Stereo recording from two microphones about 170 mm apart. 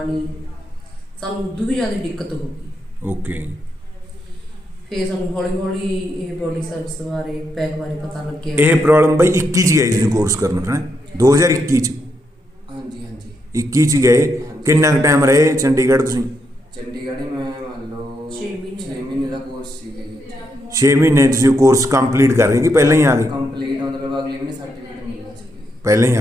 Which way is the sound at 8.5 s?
10° right (ahead or behind).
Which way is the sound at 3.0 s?
10° right (ahead or behind).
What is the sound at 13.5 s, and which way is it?
A man's voice, 20° right (ahead or behind).